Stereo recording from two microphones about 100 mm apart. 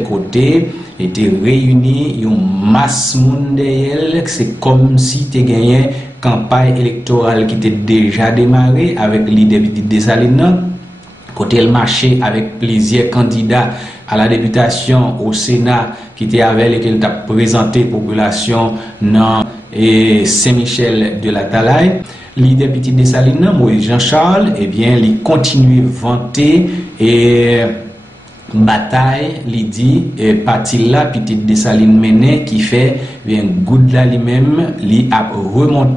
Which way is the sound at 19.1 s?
5° right (ahead or behind).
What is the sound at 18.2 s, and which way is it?
A man's voice, centre (ahead or behind).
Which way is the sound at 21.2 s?
5° right (ahead or behind).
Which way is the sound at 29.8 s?
10° right (ahead or behind).